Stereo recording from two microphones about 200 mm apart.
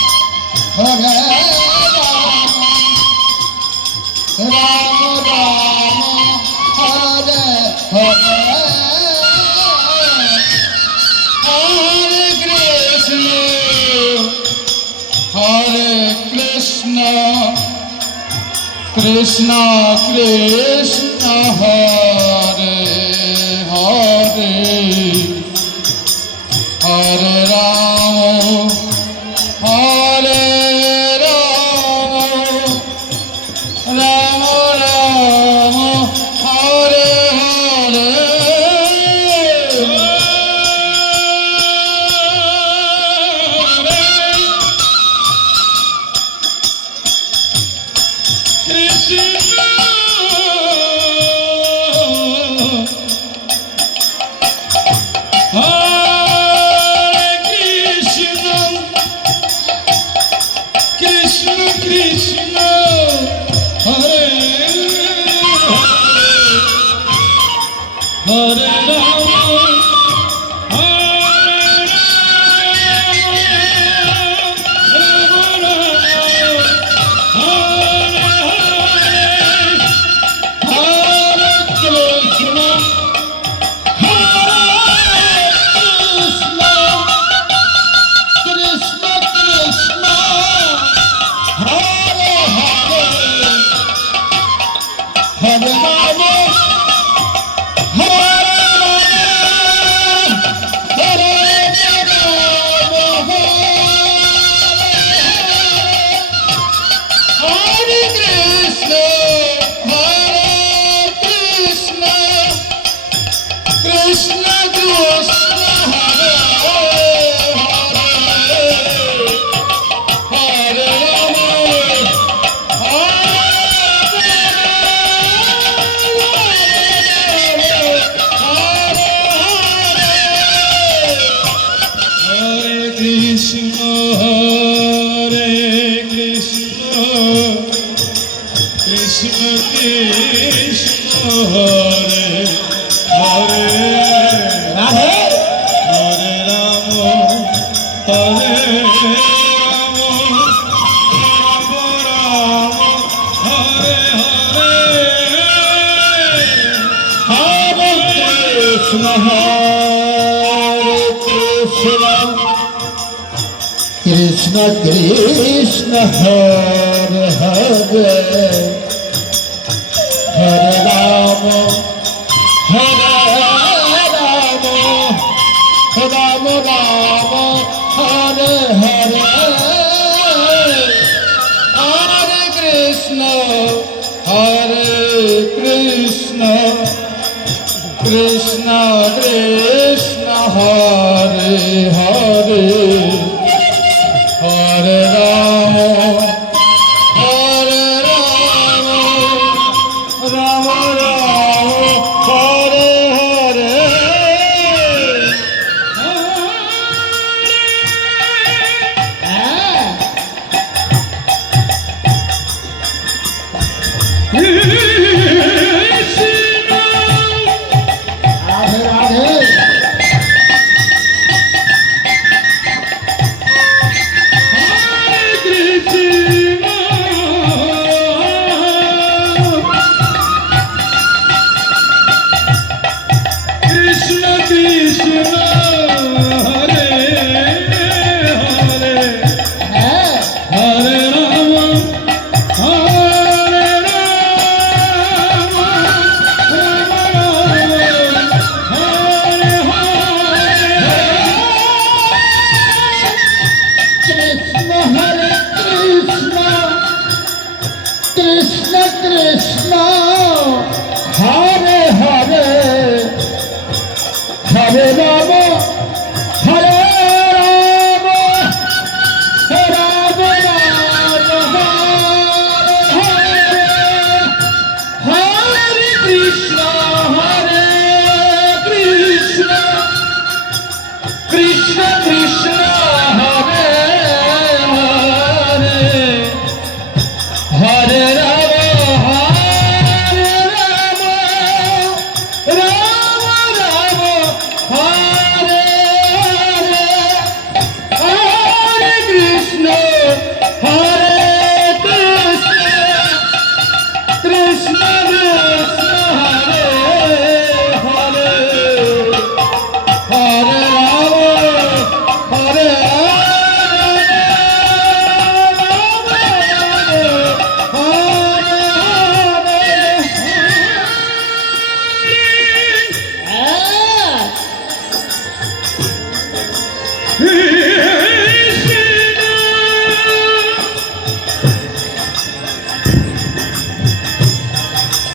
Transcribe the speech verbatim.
Hare Ram Ram Hare Hare Hare Krishna Hare Krishna Krishna Krishna Hare Hare Hare Ram Hare Ram Ram Ram Hare Hare Krishna Krishna Hare Hare Ram Krishna Krishna Hare Hare Hare Ram Hare Ram Ram Ram Hare Hare Hare Krishna Hare Krishna Krishna Krishna Hare Hare Hare Ram Hare Ram Ram Ram Hare Hare Hare Rama, Hare Rama, Rama Rama, Hare Hare, Hare Krishna, Hare Krishna, Krishna Krishna, Hare Hare, Hare Rama.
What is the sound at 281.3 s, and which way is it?
Music, 60° left (ahead or behind).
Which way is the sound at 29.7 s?
45° left (ahead or behind).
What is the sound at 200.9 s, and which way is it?
Music, 40° left (ahead or behind).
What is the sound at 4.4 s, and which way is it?
Music, 45° left (ahead or behind).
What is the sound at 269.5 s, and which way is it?
Music, 60° left (ahead or behind).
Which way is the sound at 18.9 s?
40° left (ahead or behind).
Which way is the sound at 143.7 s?
35° left (ahead or behind).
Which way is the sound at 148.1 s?
40° left (ahead or behind).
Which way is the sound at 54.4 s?
40° left (ahead or behind).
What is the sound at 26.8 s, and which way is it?
Music, 45° left (ahead or behind).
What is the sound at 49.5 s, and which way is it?
Music, 40° left (ahead or behind).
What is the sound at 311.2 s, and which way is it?
Music, 55° left (ahead or behind).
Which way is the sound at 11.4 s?
50° left (ahead or behind).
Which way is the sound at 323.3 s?
60° left (ahead or behind).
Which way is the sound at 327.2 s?
60° left (ahead or behind).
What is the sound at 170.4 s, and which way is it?
Music, 40° left (ahead or behind).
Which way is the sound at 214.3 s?
60° left (ahead or behind).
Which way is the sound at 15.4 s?
40° left (ahead or behind).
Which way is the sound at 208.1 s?
60° left (ahead or behind).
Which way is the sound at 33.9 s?
40° left (ahead or behind).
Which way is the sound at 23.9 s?
40° left (ahead or behind).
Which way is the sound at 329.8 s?
60° left (ahead or behind).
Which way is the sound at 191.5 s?
40° left (ahead or behind).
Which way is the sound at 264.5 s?
60° left (ahead or behind).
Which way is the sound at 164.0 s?
40° left (ahead or behind).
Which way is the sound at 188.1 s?
40° left (ahead or behind).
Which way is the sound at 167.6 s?
40° left (ahead or behind).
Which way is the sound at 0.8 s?
50° left (ahead or behind).